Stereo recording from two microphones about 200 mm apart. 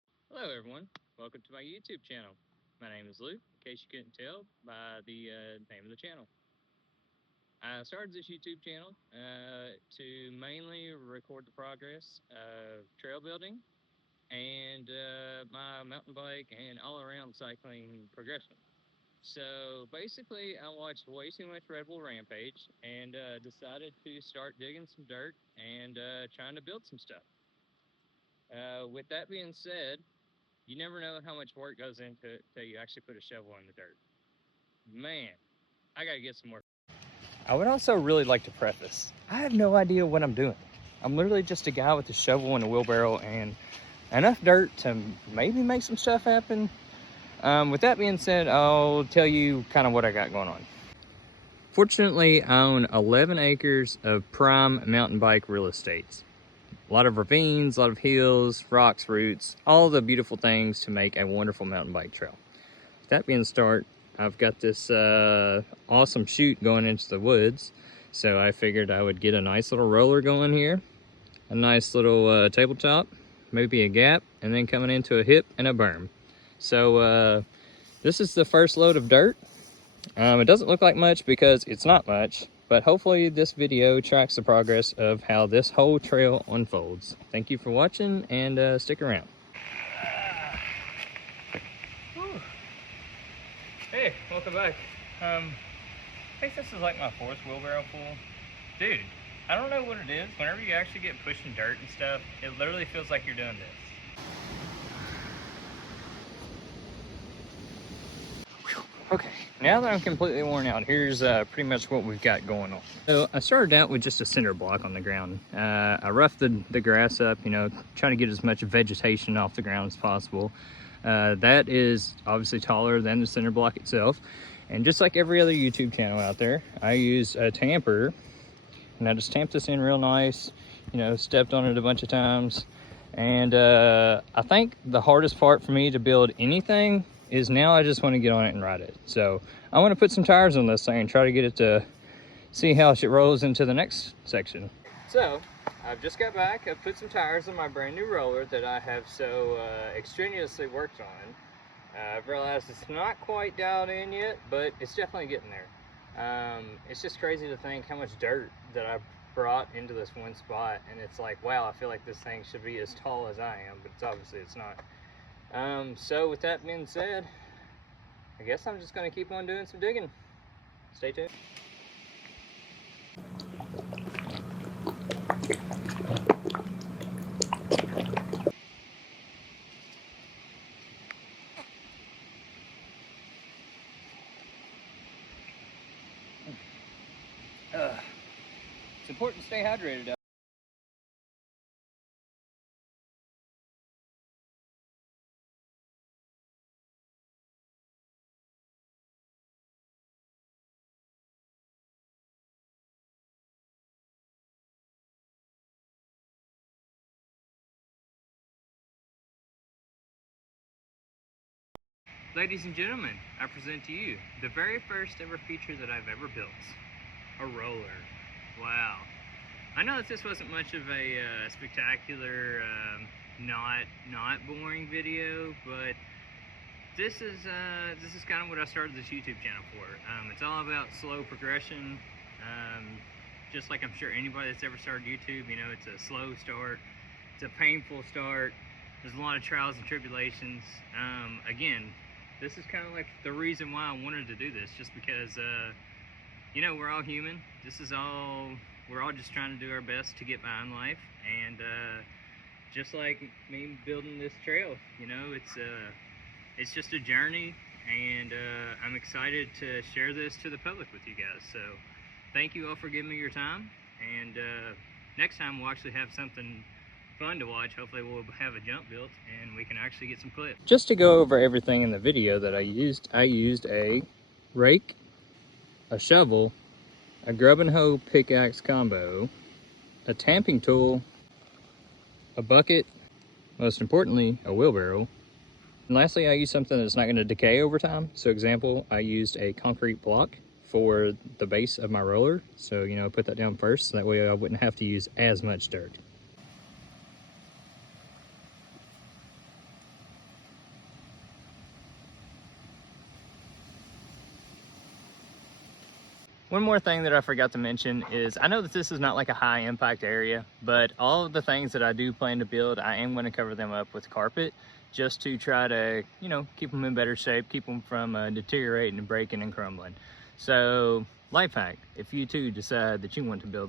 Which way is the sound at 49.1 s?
15° left (ahead or behind).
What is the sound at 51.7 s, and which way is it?
Speech, 15° right (ahead or behind).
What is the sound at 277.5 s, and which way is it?
Speech, 20° right (ahead or behind).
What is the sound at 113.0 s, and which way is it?
Speech, 20° right (ahead or behind).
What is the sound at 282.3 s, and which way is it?
Speech, 20° right (ahead or behind).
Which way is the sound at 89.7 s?
10° left (ahead or behind).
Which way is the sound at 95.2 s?
10° left (ahead or behind).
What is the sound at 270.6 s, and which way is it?
Speech, 25° left (ahead or behind).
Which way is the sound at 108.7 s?
15° left (ahead or behind).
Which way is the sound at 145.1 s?
10° left (ahead or behind).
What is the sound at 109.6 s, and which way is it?
Speech, centre (ahead or behind).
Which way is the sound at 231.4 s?
10° left (ahead or behind).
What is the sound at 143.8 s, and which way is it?
Speech, 55° right (ahead or behind).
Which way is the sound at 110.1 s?
25° left (ahead or behind).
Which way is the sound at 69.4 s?
15° right (ahead or behind).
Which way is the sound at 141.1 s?
15° right (ahead or behind).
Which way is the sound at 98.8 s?
10° left (ahead or behind).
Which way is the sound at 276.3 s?
65° left (ahead or behind).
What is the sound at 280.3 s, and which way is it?
Speech, 20° right (ahead or behind).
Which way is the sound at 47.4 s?
Centre (ahead or behind).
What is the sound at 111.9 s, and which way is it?
Speech, 5° left (ahead or behind).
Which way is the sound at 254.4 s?
10° left (ahead or behind).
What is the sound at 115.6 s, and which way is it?
Speech, 10° right (ahead or behind).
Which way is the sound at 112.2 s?
15° left (ahead or behind).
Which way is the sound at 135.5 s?
20° right (ahead or behind).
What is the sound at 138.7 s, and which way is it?
Speech, 20° right (ahead or behind).